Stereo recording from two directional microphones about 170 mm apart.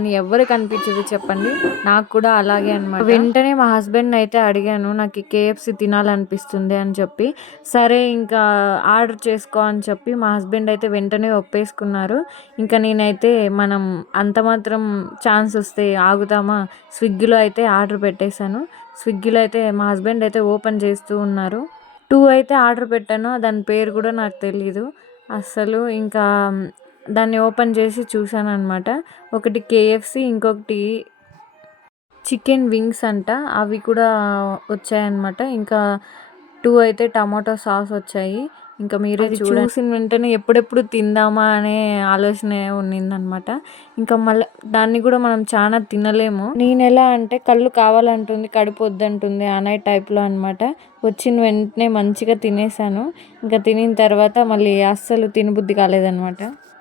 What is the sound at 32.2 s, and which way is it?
A woman's voice, 40° left (ahead or behind).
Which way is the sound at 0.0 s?
50° left (ahead or behind).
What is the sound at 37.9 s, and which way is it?
A woman's voice, 30° left (ahead or behind).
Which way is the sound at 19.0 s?
40° left (ahead or behind).